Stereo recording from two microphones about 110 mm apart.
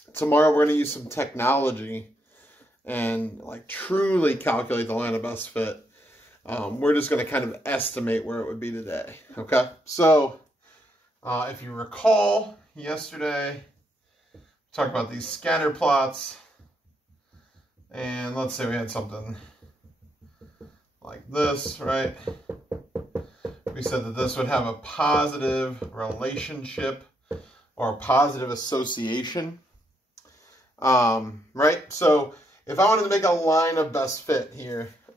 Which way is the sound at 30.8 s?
30° left (ahead or behind).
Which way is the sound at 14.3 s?
5° left (ahead or behind).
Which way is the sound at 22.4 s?
20° right (ahead or behind).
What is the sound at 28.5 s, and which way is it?
Speech, 35° left (ahead or behind).